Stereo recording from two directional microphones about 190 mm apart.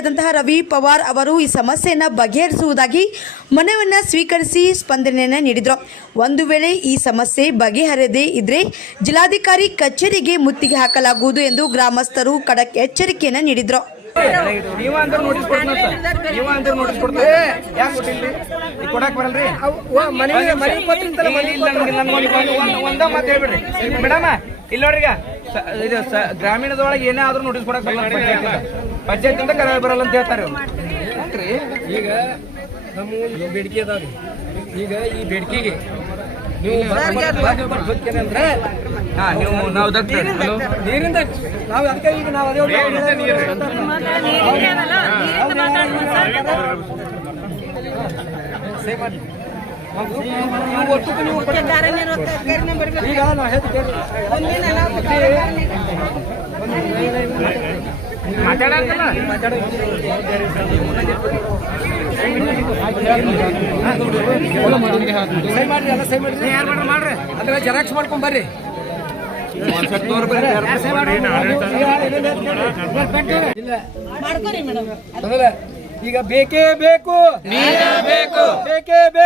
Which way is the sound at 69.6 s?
Centre (ahead or behind).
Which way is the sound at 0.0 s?
45° left (ahead or behind).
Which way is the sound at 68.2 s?
10° left (ahead or behind).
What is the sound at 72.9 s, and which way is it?
Speech, 30° right (ahead or behind).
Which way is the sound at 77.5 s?
Centre (ahead or behind).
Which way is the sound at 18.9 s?
15° left (ahead or behind).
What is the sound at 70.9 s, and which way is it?
Speech, 10° left (ahead or behind).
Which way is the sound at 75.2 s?
5° right (ahead or behind).